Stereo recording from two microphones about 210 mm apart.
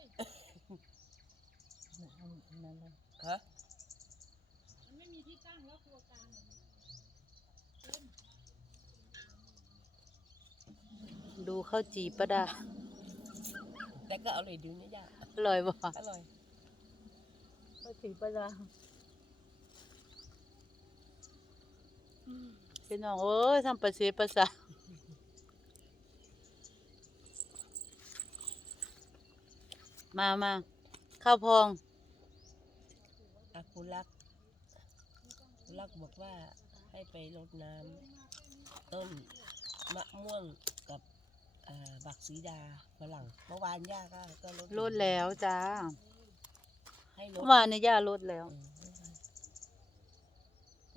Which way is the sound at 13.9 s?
25° right (ahead or behind).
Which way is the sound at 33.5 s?
30° right (ahead or behind).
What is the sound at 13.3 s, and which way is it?
Dog, 30° right (ahead or behind).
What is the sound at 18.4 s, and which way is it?
Speech, 20° left (ahead or behind).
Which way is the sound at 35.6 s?
30° right (ahead or behind).